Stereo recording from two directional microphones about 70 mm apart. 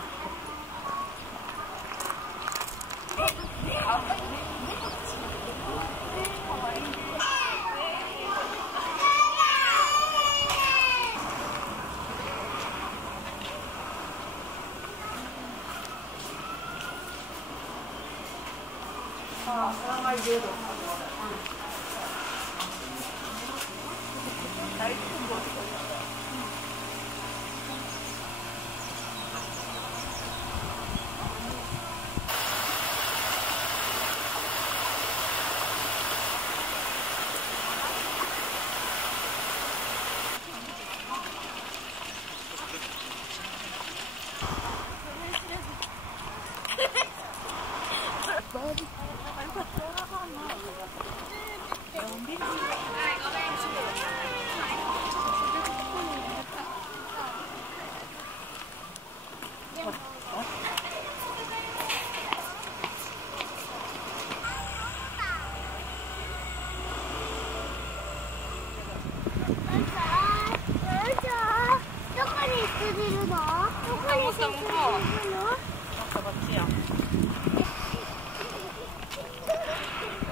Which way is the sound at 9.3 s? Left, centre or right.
Left.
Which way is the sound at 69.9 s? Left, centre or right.
Centre.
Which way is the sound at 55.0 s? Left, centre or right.
Right.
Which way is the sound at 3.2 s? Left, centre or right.
Left.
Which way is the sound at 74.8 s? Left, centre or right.
Centre.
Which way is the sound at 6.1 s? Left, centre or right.
Left.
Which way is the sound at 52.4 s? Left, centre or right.
Right.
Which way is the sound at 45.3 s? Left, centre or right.
Left.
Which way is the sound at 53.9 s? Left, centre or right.
Centre.